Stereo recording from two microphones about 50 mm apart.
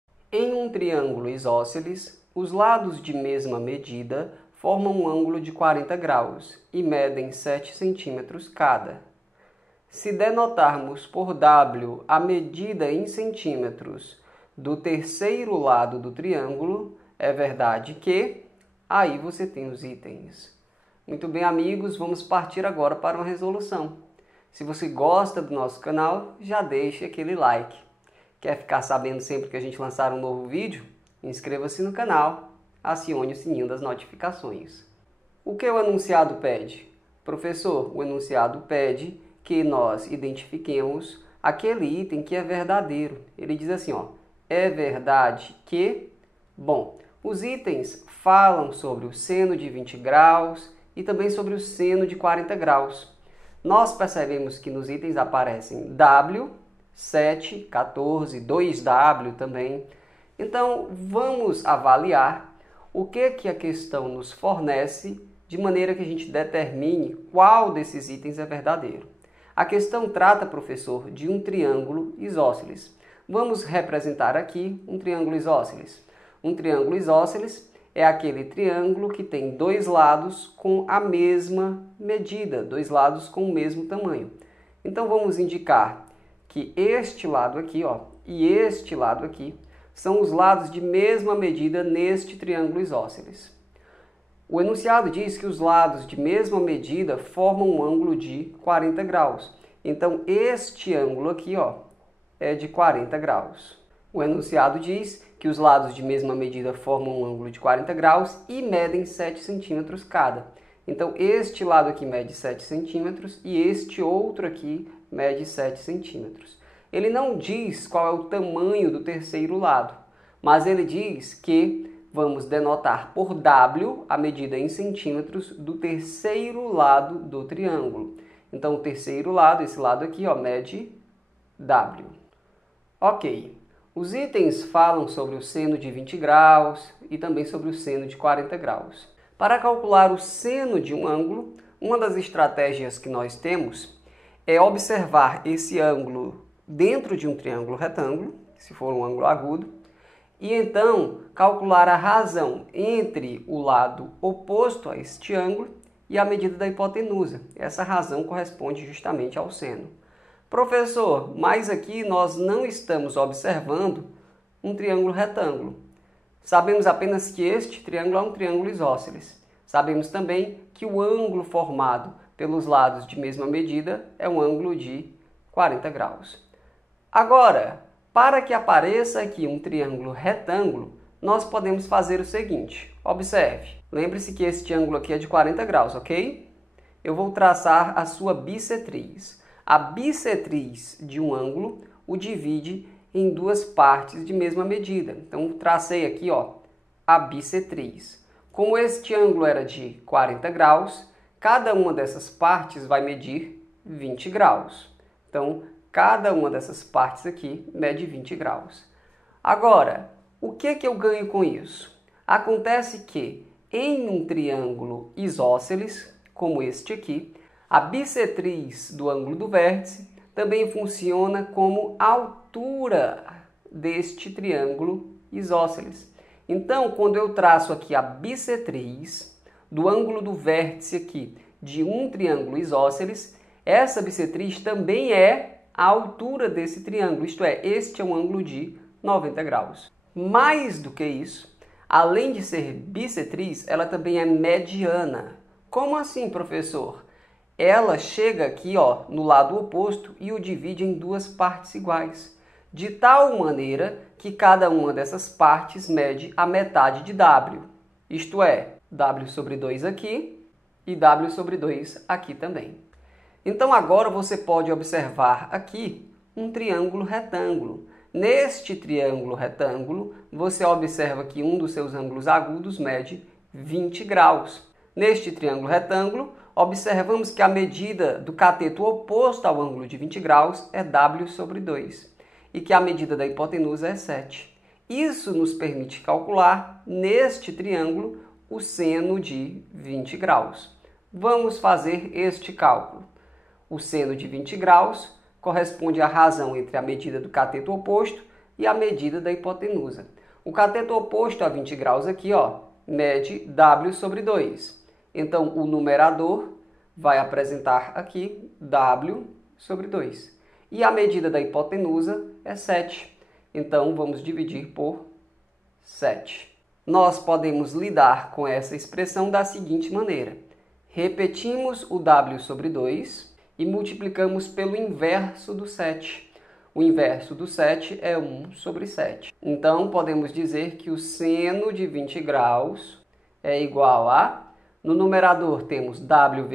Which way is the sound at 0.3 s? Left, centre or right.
Centre.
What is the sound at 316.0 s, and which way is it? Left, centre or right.
Speech, centre.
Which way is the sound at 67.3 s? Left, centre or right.
Centre.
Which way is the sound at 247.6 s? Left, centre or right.
Centre.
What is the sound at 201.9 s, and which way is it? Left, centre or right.
Speech, centre.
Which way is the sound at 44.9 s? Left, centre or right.
Centre.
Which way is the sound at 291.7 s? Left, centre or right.
Right.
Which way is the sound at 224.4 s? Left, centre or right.
Centre.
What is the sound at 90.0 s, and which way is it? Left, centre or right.
Speech, centre.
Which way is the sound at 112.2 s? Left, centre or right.
Centre.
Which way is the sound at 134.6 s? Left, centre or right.
Centre.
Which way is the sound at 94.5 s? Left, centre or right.
Centre.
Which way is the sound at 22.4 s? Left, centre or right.
Centre.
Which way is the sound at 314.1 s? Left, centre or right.
Right.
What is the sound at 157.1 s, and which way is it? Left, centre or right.
Speech, centre.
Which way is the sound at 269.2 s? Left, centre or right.
Centre.